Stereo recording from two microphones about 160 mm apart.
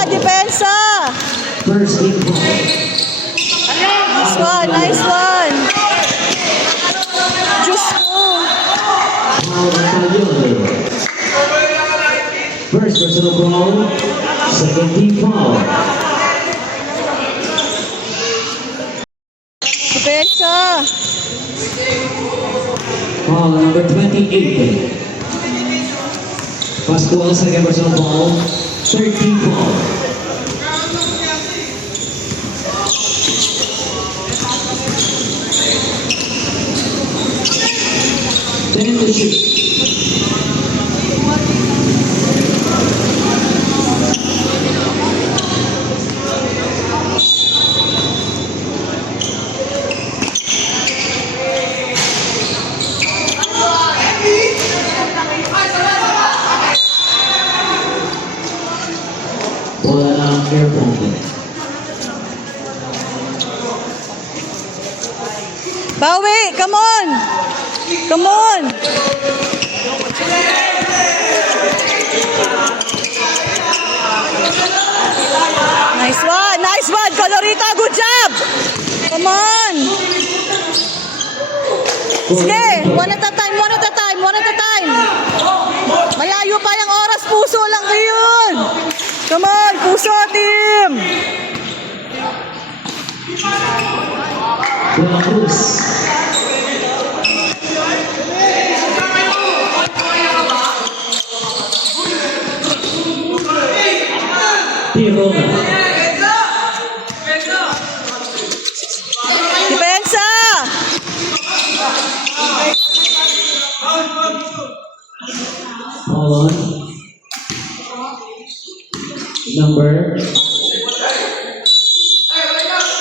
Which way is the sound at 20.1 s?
15° right (ahead or behind).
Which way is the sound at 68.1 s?
10° right (ahead or behind).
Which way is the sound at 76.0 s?
10° right (ahead or behind).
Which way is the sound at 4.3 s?
10° right (ahead or behind).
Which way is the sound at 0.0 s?
15° right (ahead or behind).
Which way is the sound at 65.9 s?
5° right (ahead or behind).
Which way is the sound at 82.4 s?
15° right (ahead or behind).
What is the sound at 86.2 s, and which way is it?
Speech, 25° right (ahead or behind).